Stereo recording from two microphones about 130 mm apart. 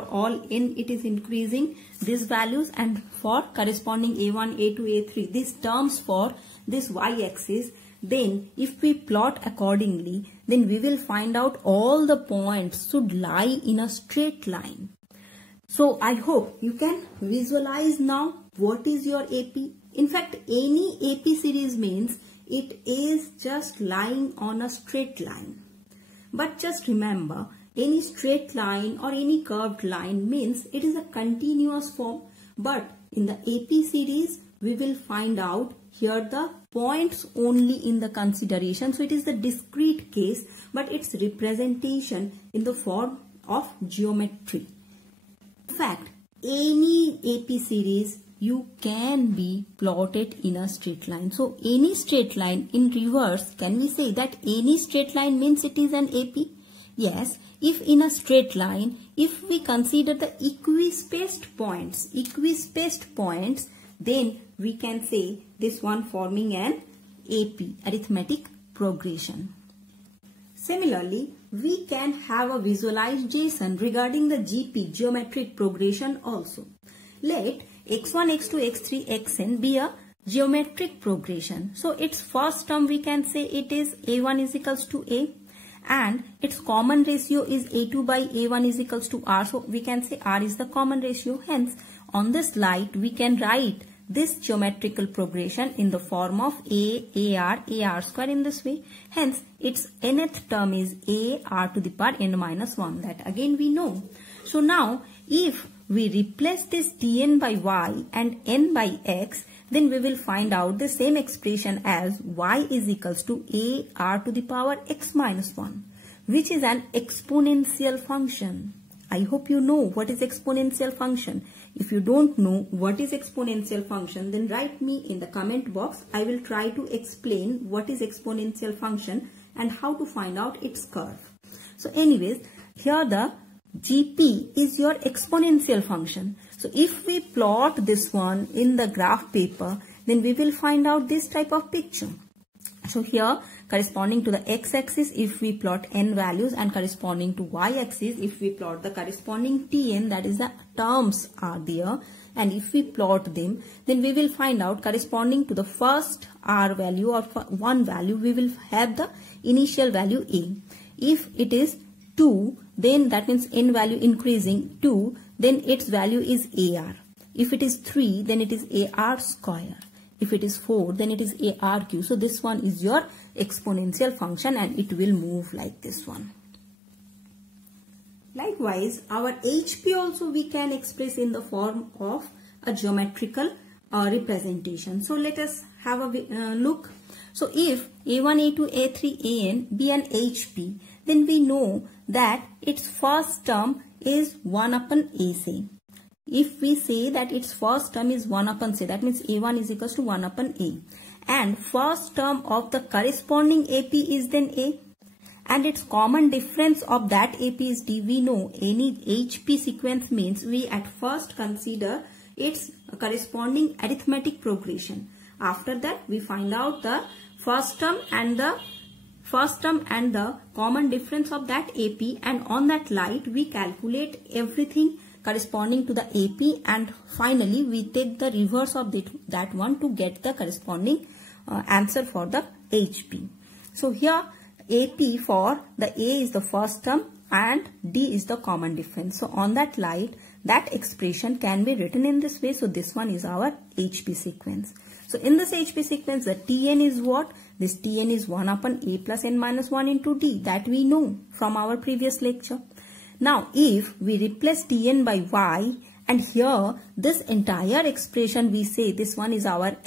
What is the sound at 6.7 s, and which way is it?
Speech, 20° left (ahead or behind).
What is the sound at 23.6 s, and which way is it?
A woman's voice, 20° left (ahead or behind).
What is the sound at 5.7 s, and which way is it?
Speech, 35° left (ahead or behind).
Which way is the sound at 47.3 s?
25° left (ahead or behind).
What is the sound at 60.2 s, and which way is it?
A woman's voice, 20° left (ahead or behind).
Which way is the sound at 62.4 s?
25° left (ahead or behind).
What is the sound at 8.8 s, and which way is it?
A woman's voice, 25° left (ahead or behind).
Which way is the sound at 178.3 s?
20° left (ahead or behind).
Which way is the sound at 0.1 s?
5° left (ahead or behind).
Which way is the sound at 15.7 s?
15° left (ahead or behind).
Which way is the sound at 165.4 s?
25° left (ahead or behind).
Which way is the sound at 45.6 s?
25° left (ahead or behind).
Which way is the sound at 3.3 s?
35° left (ahead or behind).